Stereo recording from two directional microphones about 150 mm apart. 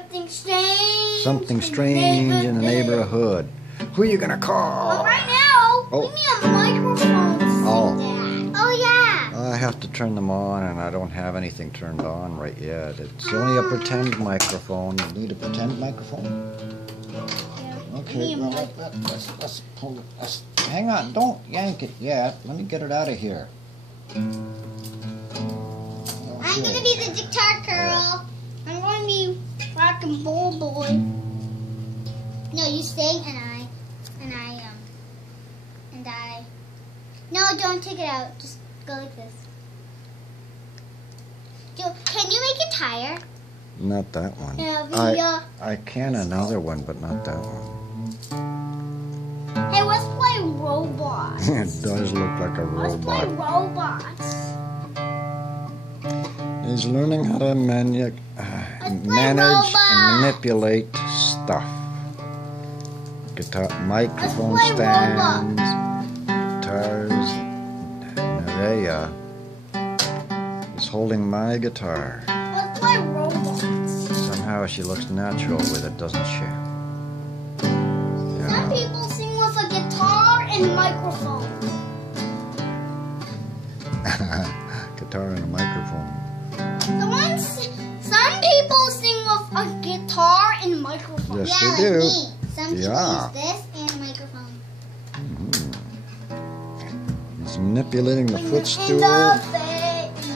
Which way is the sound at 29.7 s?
50° right (ahead or behind).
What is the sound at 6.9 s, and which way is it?
Music, 10° left (ahead or behind).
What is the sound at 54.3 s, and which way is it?
Music, 40° right (ahead or behind).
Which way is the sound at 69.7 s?
15° left (ahead or behind).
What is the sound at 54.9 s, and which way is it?
Music, 25° right (ahead or behind).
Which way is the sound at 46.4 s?
10° left (ahead or behind).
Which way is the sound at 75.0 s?
10° left (ahead or behind).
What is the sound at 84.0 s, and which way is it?
Music, 5° left (ahead or behind).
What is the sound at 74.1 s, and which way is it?
Music, 10° left (ahead or behind).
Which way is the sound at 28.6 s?
60° right (ahead or behind).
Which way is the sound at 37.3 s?
10° right (ahead or behind).